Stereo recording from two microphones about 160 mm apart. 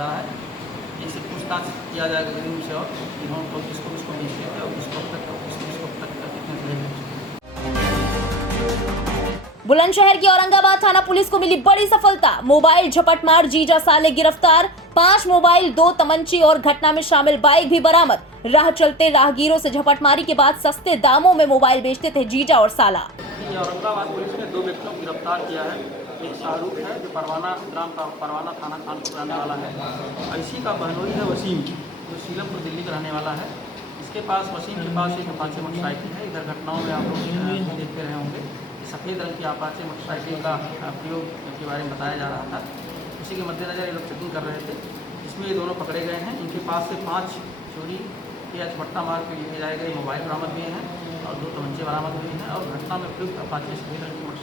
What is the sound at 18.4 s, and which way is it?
A woman's voice, 40° left (ahead or behind).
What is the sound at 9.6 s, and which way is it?
A woman's voice, 35° left (ahead or behind).